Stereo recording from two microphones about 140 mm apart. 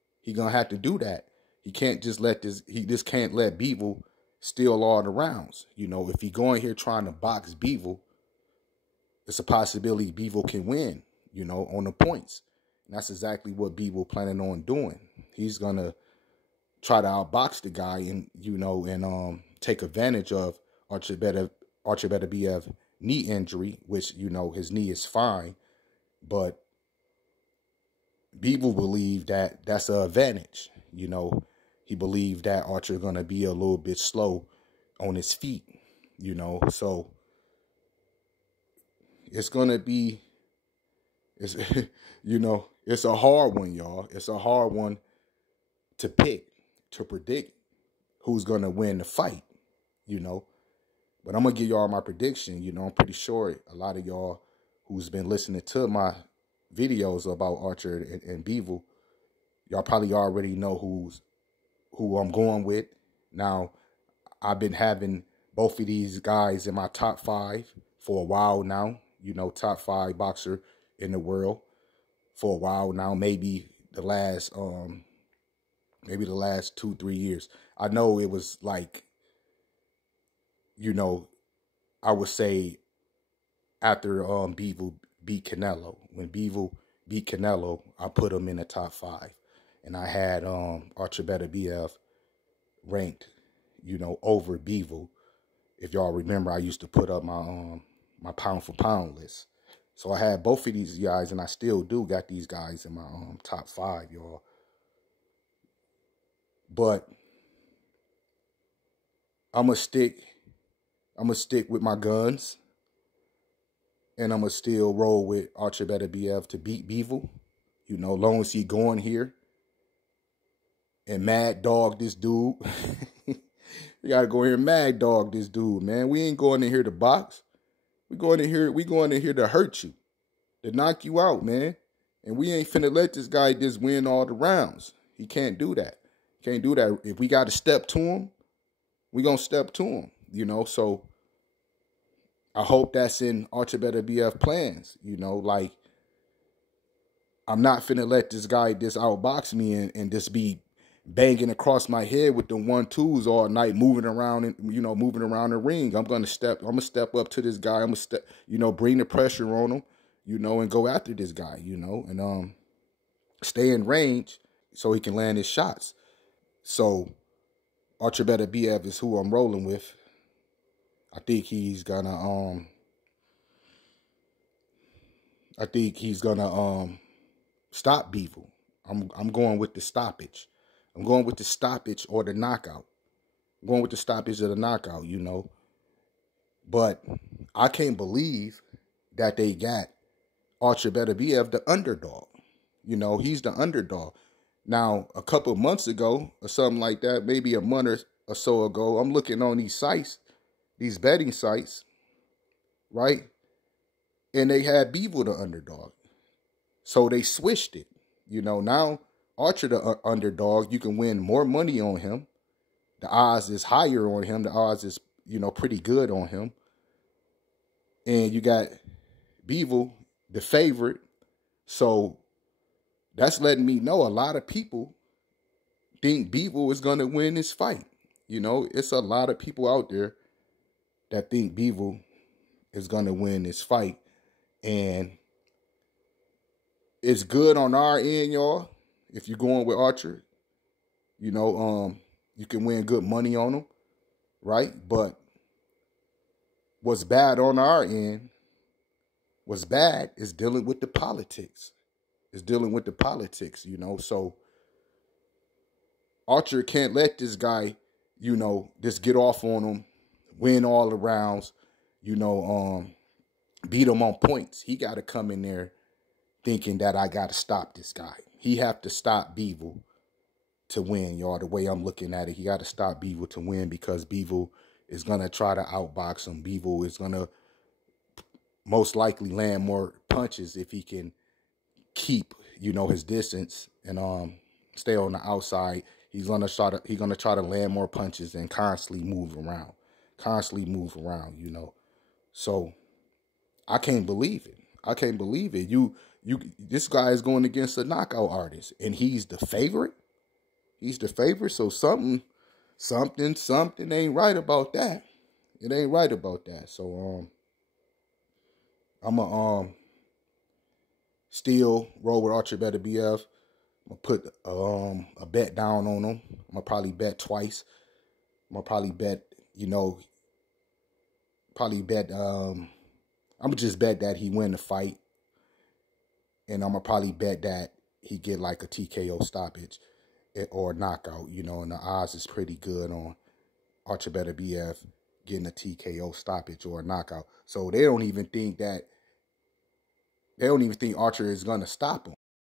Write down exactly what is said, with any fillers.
He gonna have to do that. He can't just let this, he just can't let Bivol steal all the rounds. You know, if he go in here trying to box Bivol, it's a possibility Bivol can win, you know, on the points. And that's exactly what Bivol planning on doing. He's gonna try to outbox the guy and, you know, and um take advantage of Archie Beterbiev knee injury, which, you know, his knee is fine, but Bivol believe that that's an advantage. You know, he believed that Archer going to be a little bit slow on his feet, you know, so it's going to be, it's, you know, it's a hard one, y'all. It's a hard one to pick, to predict who's going to win the fight, you know. But I'm going to give y'all my prediction. You know, I'm pretty sure a lot of y'all who's been listening to my videos about Archer and, and Bivol, y'all probably already know who's who I'm going with. Now, I've been having both of these guys in my top five for a while now. You know, top five boxer in the world for a while now. Maybe the last, um, maybe the last two, three years. I know it was like, you know, I would say after um Bivol beat Canelo. When Bivol beat Canelo, I put him in the top five. And I had um Archie Beterbiev ranked, you know, over Bivol. If y'all remember, I used to put up my um my pound for pound list. So I had both of these guys, and I still do got these guys in my um top five, y'all. But I'ma stick I'ma stick with my guns. And I'm going to still roll with Archie Beterbiev to beat Bivol. You know, long as he going here and mad dog this dude. We got to go here and mad dog this dude, man. We ain't going in here to box. We going in here, we going in here to hurt you, to knock you out, man. And we ain't finna let this guy just win all the rounds. He can't do that. Can't do that. If we got to step to him, we going to step to him, you know, so I hope that's in Archie Beterbiev plans, you know, like, I'm not finna let this guy just outbox me and, and just be banging across my head with the one twos all night, moving around and, you know, moving around the ring. I'm going to step, I'm going to step up to this guy. I'm going to step, you know, bring the pressure on him, you know, and go after this guy, you know, and um, stay in range so he can land his shots. So Archie Beterbiev is who I'm rolling with. I think he's gonna um I think he's gonna um stop Bivol. I'm I'm going with the stoppage. I'm going with the stoppage or the knockout. I'm going with the stoppage or the knockout, you know. But I can't believe that they got Artur Beterbiev, the underdog. You know, he's the underdog. Now, a couple of months ago or something like that, maybe a month or so ago, I'm looking on these sites, these betting sites, right? And they had Bivol the underdog. So they switched it. You know, now Archer the underdog, you can win more money on him. The odds is higher on him. The odds is, you know, pretty good on him. And you got Bivol, the favorite. So that's letting me know a lot of people think Bivol is going to win this fight. You know, it's a lot of people out there that think Bivol is going to win this fight. And it's good on our end, y'all. If you're going with Archer, you know, um, you can win good money on him, right? But what's bad on our end, what's bad is dealing with the politics. It's dealing with the politics, you know. So Archer can't let this guy, you know, just get off on him, win all the rounds, you know, um, beat him on points. He got to come in there thinking that I got to stop this guy. He have to stop Bivol to win, y'all, the way I'm looking at it. He got to stop Bivol to win because Bivol is going to try to outbox him. Bivol is going to most likely land more punches if he can keep, you know, his distance and um stay on the outside. He's going to try to, he's going to try to land more punches and constantly move around. Constantly move around, you know. So I can't believe it. I can't believe it. You, you, this guy is going against a knockout artist, and he's the favorite. He's the favorite. So something, something, something ain't right about that. It ain't right about that. So um, I'm a um still roll with Artur Beterbiev. I'm gonna put um a bet down on him. I'm gonna probably bet twice. I'm gonna probably bet, you know, probably bet um. I'm gonna just bet that he win the fight. And I'm gonna probably bet that he get like a T K O stoppage or knockout, you know, and the odds is pretty good on Artur Beterbiev getting a T K O stoppage or a knockout. So they don't even think that, they don't even think Archer is gonna stop him.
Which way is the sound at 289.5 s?
30° left (ahead or behind).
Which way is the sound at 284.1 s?
55° left (ahead or behind).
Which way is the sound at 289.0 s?
50° left (ahead or behind).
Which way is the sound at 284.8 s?
40° left (ahead or behind).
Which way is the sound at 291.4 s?
50° left (ahead or behind).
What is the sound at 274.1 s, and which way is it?
Speech, 50° left (ahead or behind).